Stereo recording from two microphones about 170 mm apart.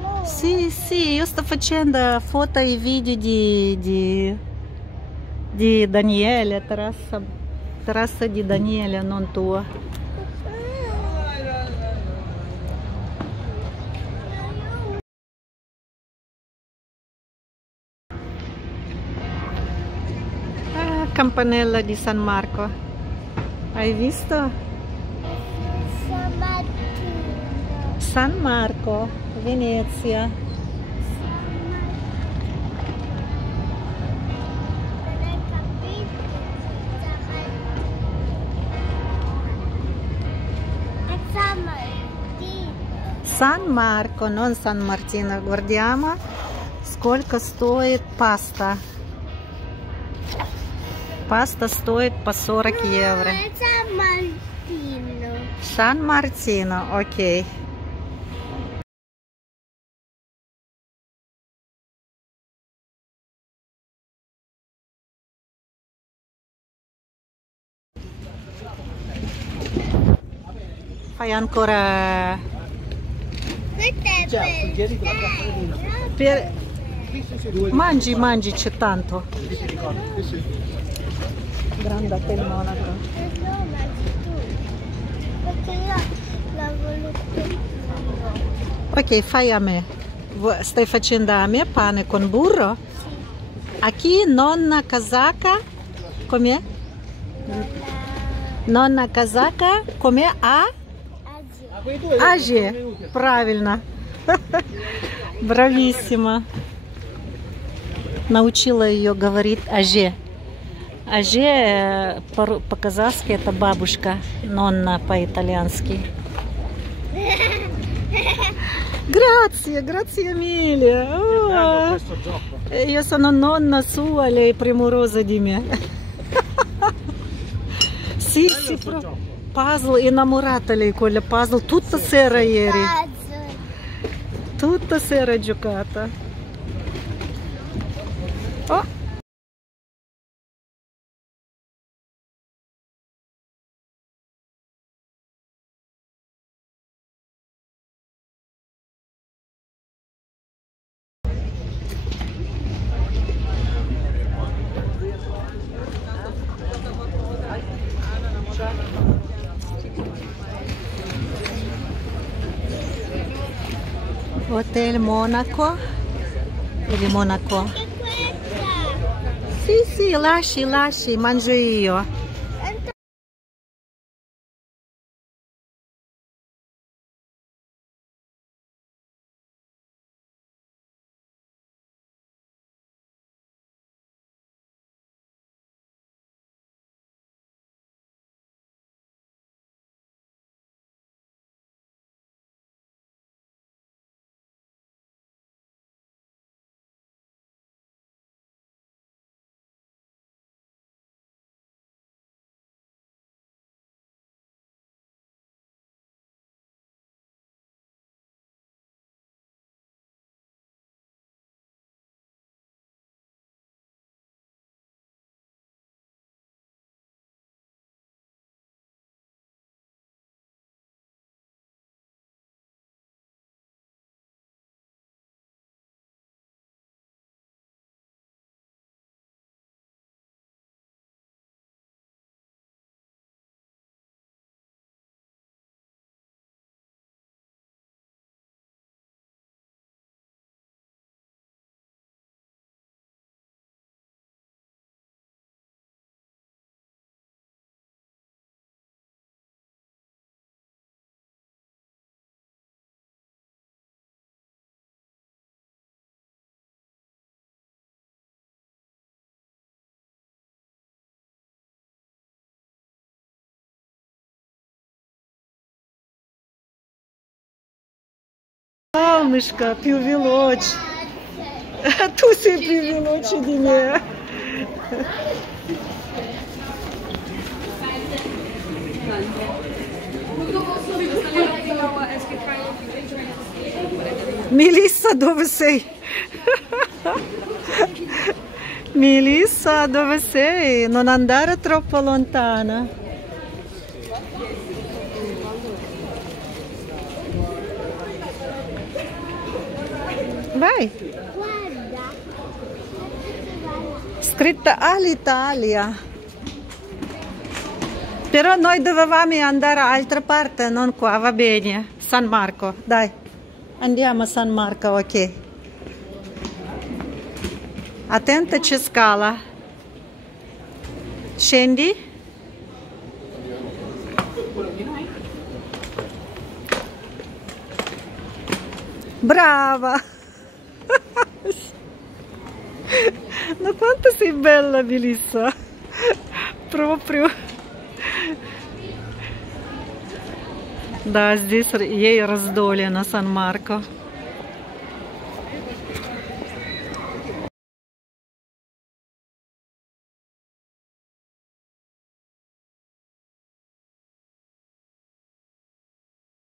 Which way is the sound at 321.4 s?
15° left (ahead or behind).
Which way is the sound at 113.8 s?
5° right (ahead or behind).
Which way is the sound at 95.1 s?
30° left (ahead or behind).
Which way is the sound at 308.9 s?
15° left (ahead or behind).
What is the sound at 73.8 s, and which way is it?
A child's voice, 50° left (ahead or behind).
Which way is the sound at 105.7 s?
35° left (ahead or behind).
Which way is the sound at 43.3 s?
10° left (ahead or behind).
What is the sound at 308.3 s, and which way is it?
A woman's voice, 5° left (ahead or behind).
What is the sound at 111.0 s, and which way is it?
Speech, 10° right (ahead or behind).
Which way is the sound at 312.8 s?
15° left (ahead or behind).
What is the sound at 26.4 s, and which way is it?
Music, 25° right (ahead or behind).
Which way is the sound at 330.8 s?
15° left (ahead or behind).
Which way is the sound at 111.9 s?
35° right (ahead or behind).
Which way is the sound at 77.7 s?
5° right (ahead or behind).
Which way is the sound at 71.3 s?
5° right (ahead or behind).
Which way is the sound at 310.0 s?
25° left (ahead or behind).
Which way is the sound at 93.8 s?
30° left (ahead or behind).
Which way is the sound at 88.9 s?
20° left (ahead or behind).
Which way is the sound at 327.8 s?
15° left (ahead or behind).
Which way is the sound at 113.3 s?
15° right (ahead or behind).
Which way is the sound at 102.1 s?
20° left (ahead or behind).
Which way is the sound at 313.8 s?
30° left (ahead or behind).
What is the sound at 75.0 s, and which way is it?
A child's voice, 65° left (ahead or behind).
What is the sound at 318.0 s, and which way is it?
A woman's voice, 15° left (ahead or behind).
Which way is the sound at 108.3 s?
35° left (ahead or behind).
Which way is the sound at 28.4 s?
25° left (ahead or behind).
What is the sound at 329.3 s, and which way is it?
A woman's voice, 20° left (ahead or behind).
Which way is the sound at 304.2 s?
10° left (ahead or behind).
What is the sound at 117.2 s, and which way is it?
Goat, 45° right (ahead or behind).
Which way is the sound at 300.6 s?
25° right (ahead or behind).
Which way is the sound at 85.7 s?
10° left (ahead or behind).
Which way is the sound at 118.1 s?
50° right (ahead or behind).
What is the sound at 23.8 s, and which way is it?
A woman's voice, 15° right (ahead or behind).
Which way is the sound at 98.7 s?
25° left (ahead or behind).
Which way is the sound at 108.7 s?
25° left (ahead or behind).